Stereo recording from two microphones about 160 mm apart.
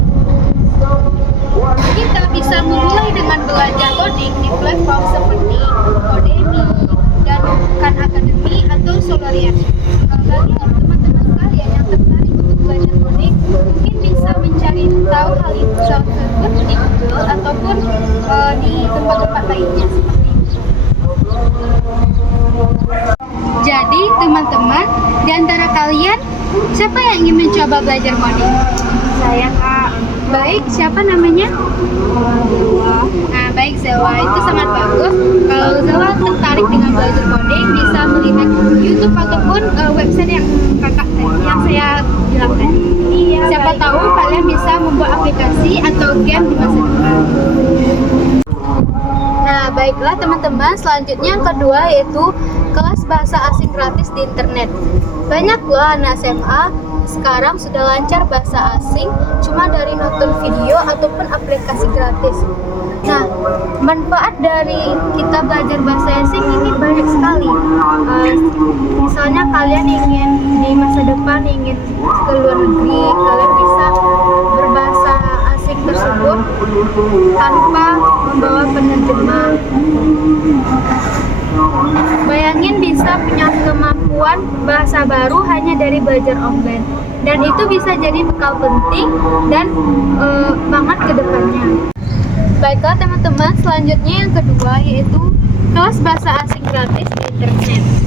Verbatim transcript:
Kita bisa memulai dengan belajar coding di platform seperti Codemy dan Khan Academy atau Solarian. Bagi teman-teman sekalian yang tertarik untuk belajar coding, mungkin bisa mencari tahu hal itu tersebut di Google ataupun uh, di tempat-tempat lainnya seperti itu. Jadi teman-teman, di antara kalian siapa yang ingin mencoba belajar coding? Saya, Kak. Baik, siapa namanya? Zewa. Nah, baik Zewa, itu sangat bagus. Kalau Zewa tertarik dengan belajar coding, bisa melihat YouTube ataupun uh, website yang kakak yang saya bilang tadi. Iya, siapa baik. Tahu kalian bisa membuat aplikasi atau game di masa depan. Nah, baiklah teman-teman, selanjutnya yang kedua yaitu kelas bahasa asing gratis di internet. Banyak loh anak S M A sekarang sudah lancar bahasa asing cuma dari nonton video ataupun aplikasi gratis. Nah, manfaat dari kita belajar bahasa asing ini banyak sekali. Uh, misalnya kalian ingin di masa depan ingin ke luar negeri, kalian bisa berbahasa asing tersebut tanpa membawa penerjemah. Bayangin bisa punya kemampuan bahasa baru hanya dari belajar online, dan itu bisa jadi bekal penting dan e, banget ke depannya. Baiklah teman-teman, selanjutnya yang kedua yaitu kelas bahasa asing gratis di internet.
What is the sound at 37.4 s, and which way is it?
Speech, 5° left (ahead or behind).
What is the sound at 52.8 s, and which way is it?
A woman's voice, 5° left (ahead or behind).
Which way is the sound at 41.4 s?
5° left (ahead or behind).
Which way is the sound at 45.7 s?
Centre (ahead or behind).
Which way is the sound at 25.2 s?
15° left (ahead or behind).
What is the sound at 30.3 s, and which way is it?
A woman's voice, 20° right (ahead or behind).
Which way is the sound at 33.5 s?
5° left (ahead or behind).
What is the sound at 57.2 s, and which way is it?
A woman's voice, 35° right (ahead or behind).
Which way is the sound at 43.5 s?
10° left (ahead or behind).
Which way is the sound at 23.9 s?
20° left (ahead or behind).